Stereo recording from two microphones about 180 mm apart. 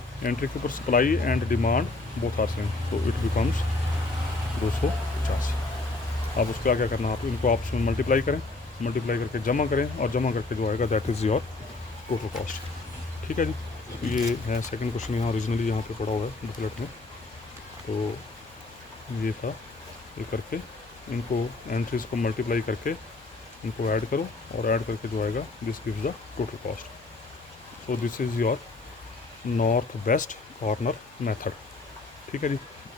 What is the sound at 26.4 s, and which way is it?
Pig, 40° left (ahead or behind).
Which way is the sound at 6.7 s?
50° left (ahead or behind).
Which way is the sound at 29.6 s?
50° left (ahead or behind).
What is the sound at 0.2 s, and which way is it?
Speech, 50° left (ahead or behind).